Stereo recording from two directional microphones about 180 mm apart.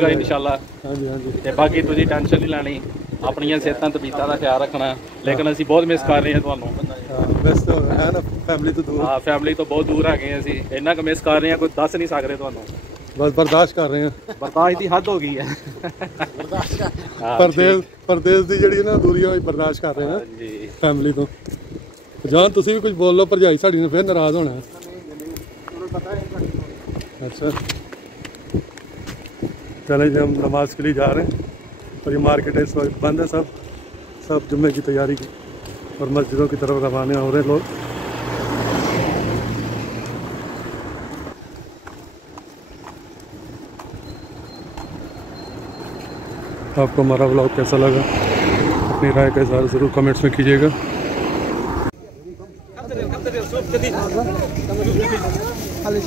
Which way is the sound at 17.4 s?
25° left (ahead or behind).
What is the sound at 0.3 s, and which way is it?
Speech, centre (ahead or behind).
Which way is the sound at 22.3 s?
30° left (ahead or behind).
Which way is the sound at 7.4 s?
20° left (ahead or behind).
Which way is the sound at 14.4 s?
15° right (ahead or behind).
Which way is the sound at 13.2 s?
20° left (ahead or behind).